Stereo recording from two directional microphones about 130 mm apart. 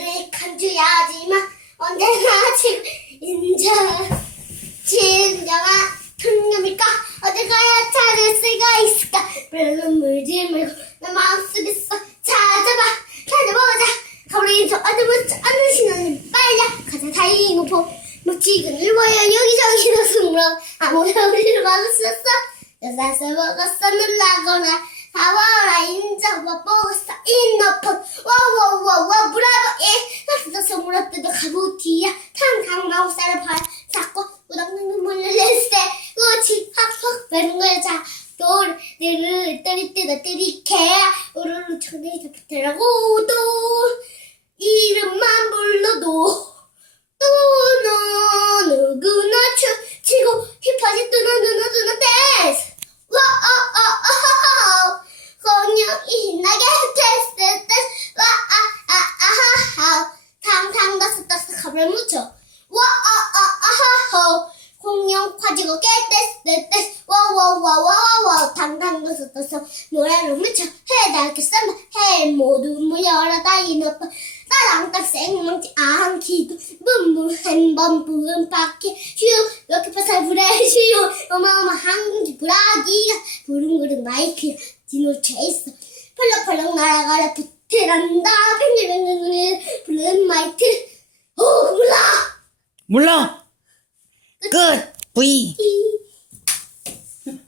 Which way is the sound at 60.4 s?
35° left (ahead or behind).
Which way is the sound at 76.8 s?
35° left (ahead or behind).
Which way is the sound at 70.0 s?
35° left (ahead or behind).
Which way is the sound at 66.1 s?
35° left (ahead or behind).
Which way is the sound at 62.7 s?
35° left (ahead or behind).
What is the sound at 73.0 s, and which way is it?
Child singing, 35° left (ahead or behind).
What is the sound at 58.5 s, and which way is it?
Babbling, 30° left (ahead or behind).